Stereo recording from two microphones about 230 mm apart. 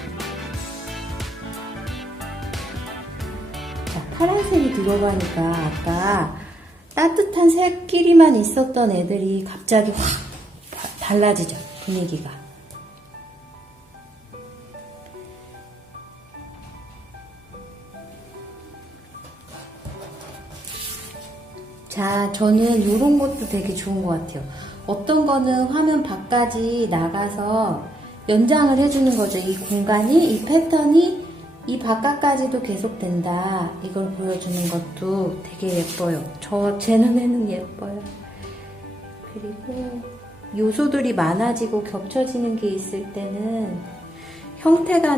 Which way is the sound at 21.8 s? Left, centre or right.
Centre.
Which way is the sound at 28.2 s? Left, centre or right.
Right.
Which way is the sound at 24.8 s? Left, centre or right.
Right.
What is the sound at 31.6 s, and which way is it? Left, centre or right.
Music, right.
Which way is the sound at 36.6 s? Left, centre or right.
Centre.